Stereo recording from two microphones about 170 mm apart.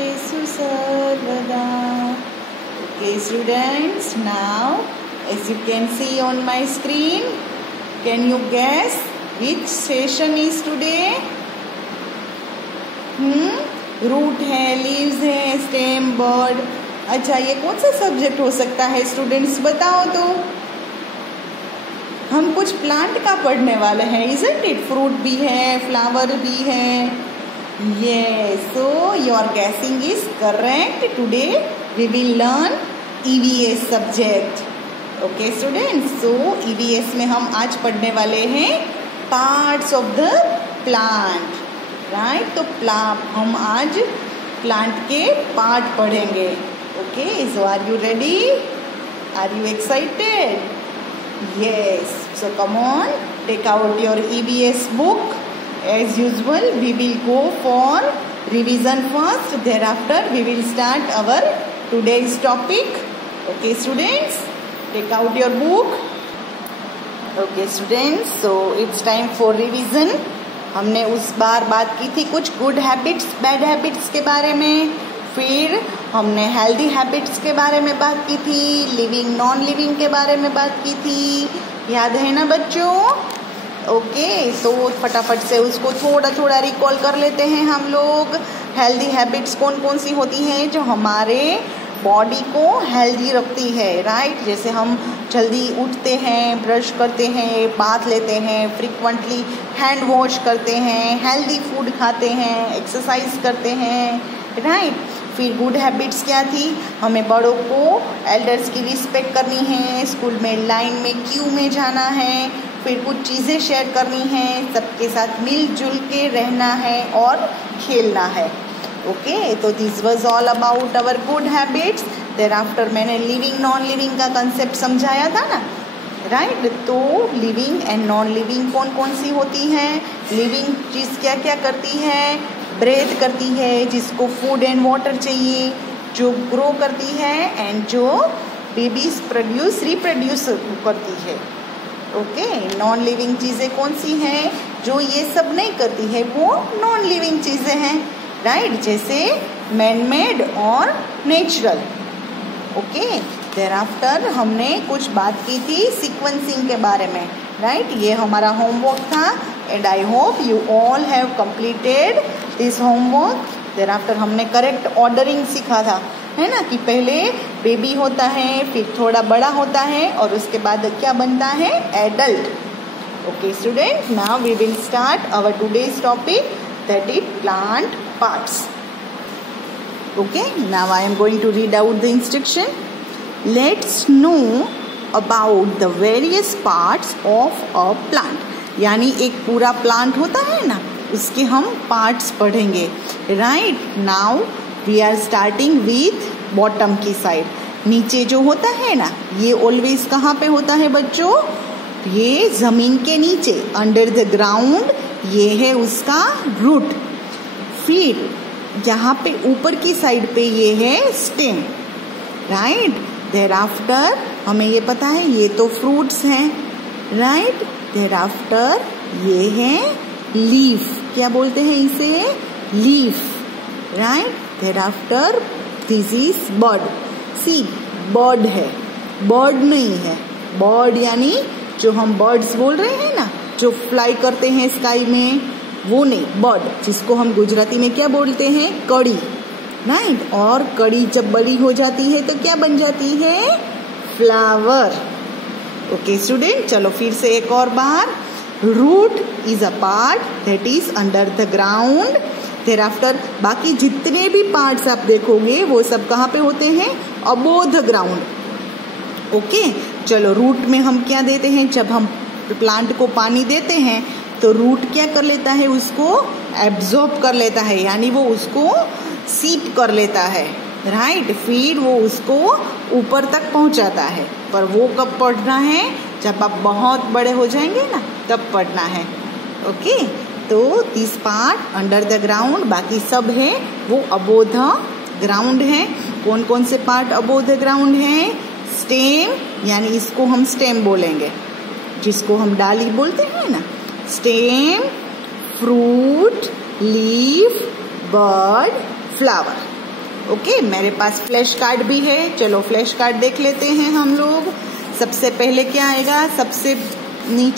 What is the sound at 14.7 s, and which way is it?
A woman's voice, 35° right (ahead or behind).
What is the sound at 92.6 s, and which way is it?
Speech, 20° right (ahead or behind).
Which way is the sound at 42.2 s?
30° right (ahead or behind).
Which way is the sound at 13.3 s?
25° right (ahead or behind).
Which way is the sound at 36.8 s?
30° right (ahead or behind).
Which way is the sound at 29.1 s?
30° right (ahead or behind).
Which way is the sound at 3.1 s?
35° right (ahead or behind).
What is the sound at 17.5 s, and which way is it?
A woman's voice, 30° right (ahead or behind).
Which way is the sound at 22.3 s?
30° right (ahead or behind).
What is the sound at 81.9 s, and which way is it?
Speech, 25° right (ahead or behind).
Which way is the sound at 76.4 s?
30° right (ahead or behind).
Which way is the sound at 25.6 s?
30° right (ahead or behind).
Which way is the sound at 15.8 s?
30° right (ahead or behind).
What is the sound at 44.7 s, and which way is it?
A woman's voice, 30° right (ahead or behind).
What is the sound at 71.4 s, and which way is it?
Speech, 25° right (ahead or behind).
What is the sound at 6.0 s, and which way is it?
A woman's voice, 30° right (ahead or behind).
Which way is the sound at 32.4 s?
30° right (ahead or behind).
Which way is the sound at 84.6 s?
25° right (ahead or behind).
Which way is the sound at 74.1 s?
25° right (ahead or behind).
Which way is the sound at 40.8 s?
30° right (ahead or behind).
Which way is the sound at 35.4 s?
30° right (ahead or behind).